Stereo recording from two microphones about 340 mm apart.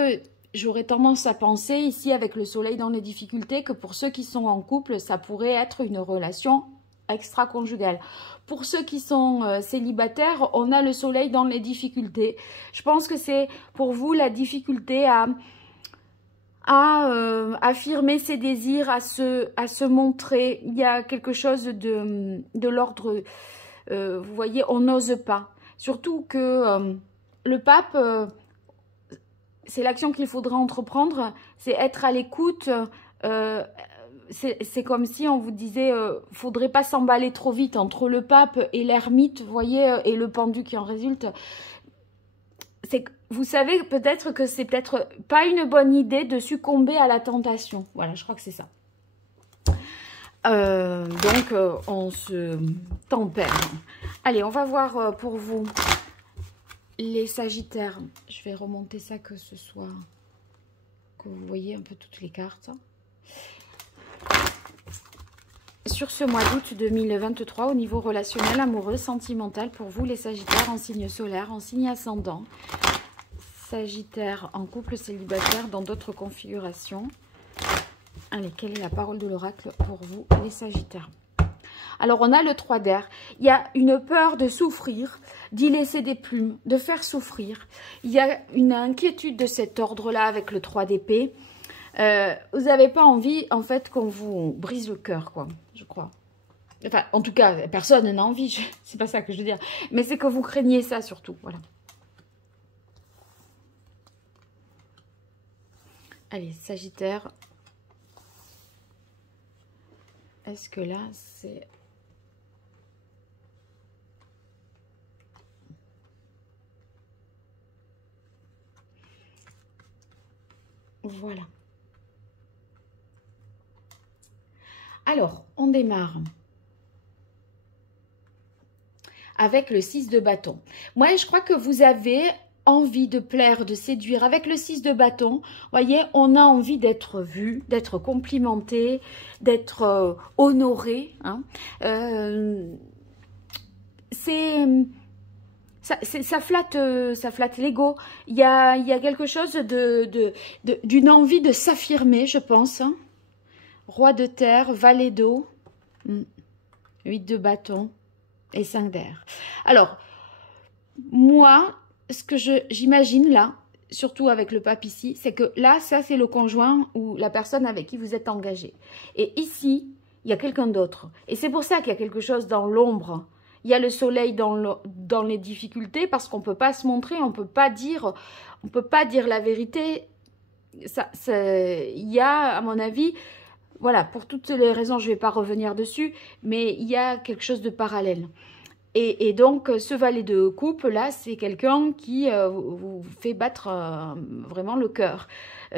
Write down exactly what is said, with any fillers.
J'aurais tendance à penser ici avec le soleil dans les difficultés que pour ceux qui sont en couple, ça pourrait être une relation extra-conjugale. Pour ceux qui sont euh, célibataires, on a le soleil dans les difficultés. Je pense que c'est pour vous la difficulté à, à euh, affirmer ses désirs, à se, à se montrer. Il y a quelque chose de, de l'ordre, euh, vous voyez, on n'ose pas. Surtout que euh, le pape... Euh, c'est l'action qu'il faudra entreprendre, c'est être à l'écoute. Euh, c'est comme si on vous disait, euh, faudrait pas s'emballer trop vite entre le pape et l'ermite, vous voyez, et le pendu qui en résulte. C'est, vous savez peut-être que c'est peut-être pas une bonne idée de succomber à la tentation. Voilà, je crois que c'est ça. Euh, donc, euh, on se tempère. Allez, on va voir euh, pour vous... Les Sagittaires, je vais remonter ça que ce soit, que vous voyez un peu toutes les cartes. Sur ce mois d'août deux mille vingt-trois, au niveau relationnel, amoureux, sentimental, pour vous les Sagittaires en signe solaire, en signe ascendant. Sagittaire en couple célibataire dans d'autres configurations. Allez, quelle est la parole de l'oracle pour vous les Sagittaires? Alors, on a le trois d'air. Il y a une peur de souffrir, d'y laisser des plumes, de faire souffrir. Il y a une inquiétude de cet ordre-là avec le trois d'épée. Euh, vous n'avez pas envie, en fait, qu'on vous brise le cœur, quoi, je crois. Enfin, en tout cas, personne n'a envie. Je... C'est pas ça que je veux dire. Mais c'est que vous craignez ça, surtout. Voilà. Allez, Sagittaire. Est-ce que là, c'est... Voilà. Alors, on démarre avec le six de bâton. Moi, je crois que vous avez envie de plaire, de séduire. Avec le six de bâton, vous voyez, on a envie d'être vu, d'être complimenté, d'être euh, honoré. Hein. Euh, c'est... Ça, ça flatte, ça flatte l'ego. Il y a, il y a quelque chose de, de, de, d'une envie de s'affirmer, je pense. Hein. Roi de terre, valet d'eau, huit de bâton et cinq d'air. Alors, moi, ce que j'imagine là, surtout avec le pape ici, c'est que là, ça c'est le conjoint ou la personne avec qui vous êtes engagé. Et ici, il y a quelqu'un d'autre. Et c'est pour ça qu'il y a quelque chose dans l'ombre. Il y a le soleil dans, le, dans les difficultés parce qu'on ne peut pas se montrer, on ne peut pas dire, on peut pas dire la vérité. Ça, il y a, à mon avis, voilà, pour toutes les raisons, je ne vais pas revenir dessus, mais il y a quelque chose de parallèle. Et, et donc, ce valet de coupe, là, c'est quelqu'un qui euh, vous fait battre euh, vraiment le cœur.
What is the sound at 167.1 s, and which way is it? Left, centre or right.
Speech, centre.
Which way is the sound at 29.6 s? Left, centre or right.
Centre.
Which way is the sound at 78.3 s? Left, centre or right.
Centre.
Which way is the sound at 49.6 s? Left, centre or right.
Centre.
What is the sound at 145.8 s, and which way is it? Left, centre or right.
A woman's voice, centre.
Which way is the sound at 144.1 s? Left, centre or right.
Centre.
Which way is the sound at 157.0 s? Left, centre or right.
Left.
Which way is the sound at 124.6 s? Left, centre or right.
Left.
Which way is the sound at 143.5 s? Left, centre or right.
Centre.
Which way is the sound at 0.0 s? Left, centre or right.
Left.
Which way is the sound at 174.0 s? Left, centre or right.
Centre.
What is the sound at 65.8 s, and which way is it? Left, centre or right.
Speech, centre.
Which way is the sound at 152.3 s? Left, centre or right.
Left.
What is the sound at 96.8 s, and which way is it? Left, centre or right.
A woman's voice, left.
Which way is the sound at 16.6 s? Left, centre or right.
Centre.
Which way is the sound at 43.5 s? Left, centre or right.
Centre.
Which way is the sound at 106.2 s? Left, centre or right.
Centre.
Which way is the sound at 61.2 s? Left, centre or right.
Left.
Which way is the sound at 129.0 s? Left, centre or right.
Left.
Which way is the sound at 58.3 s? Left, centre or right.
Left.